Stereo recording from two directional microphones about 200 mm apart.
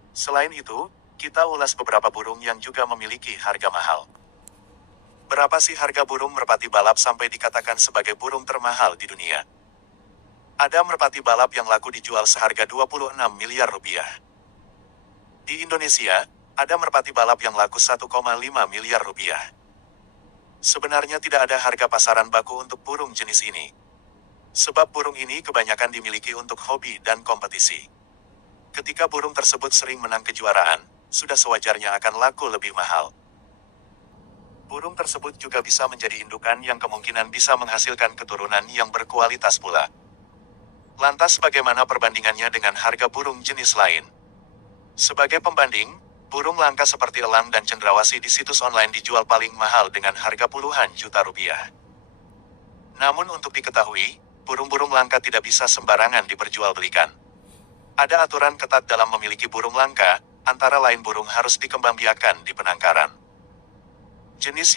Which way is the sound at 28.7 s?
45° left (ahead or behind).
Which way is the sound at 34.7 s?
45° left (ahead or behind).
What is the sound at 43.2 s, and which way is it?
A man's voice, 40° left (ahead or behind).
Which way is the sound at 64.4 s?
40° left (ahead or behind).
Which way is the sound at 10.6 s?
45° left (ahead or behind).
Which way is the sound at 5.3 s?
45° left (ahead or behind).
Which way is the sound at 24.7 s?
45° left (ahead or behind).